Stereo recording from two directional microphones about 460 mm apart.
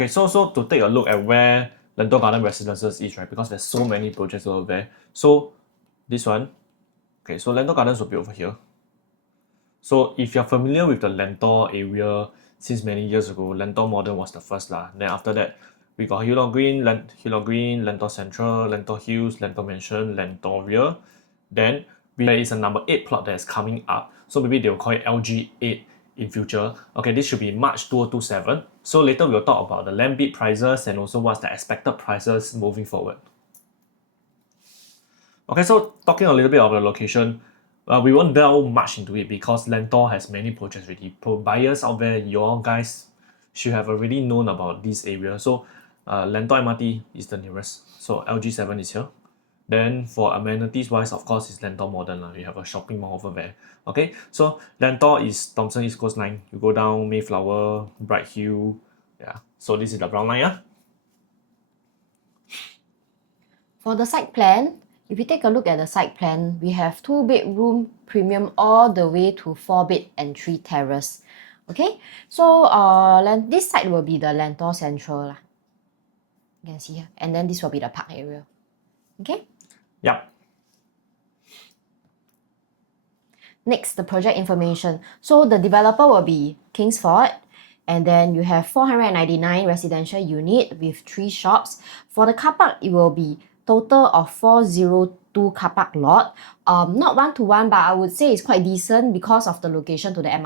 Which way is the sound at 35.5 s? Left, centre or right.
Left.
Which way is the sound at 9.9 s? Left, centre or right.
Left.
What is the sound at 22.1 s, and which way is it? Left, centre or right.
Speech, left.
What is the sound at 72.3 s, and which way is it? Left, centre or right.
A woman's voice, right.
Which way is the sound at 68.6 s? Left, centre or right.
Right.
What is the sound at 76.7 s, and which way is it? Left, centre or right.
A woman's voice, right.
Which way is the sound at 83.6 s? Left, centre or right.
Right.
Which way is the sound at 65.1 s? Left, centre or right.
Right.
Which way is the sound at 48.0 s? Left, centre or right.
Left.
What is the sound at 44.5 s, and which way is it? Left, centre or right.
Speech, left.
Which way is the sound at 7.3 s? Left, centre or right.
Left.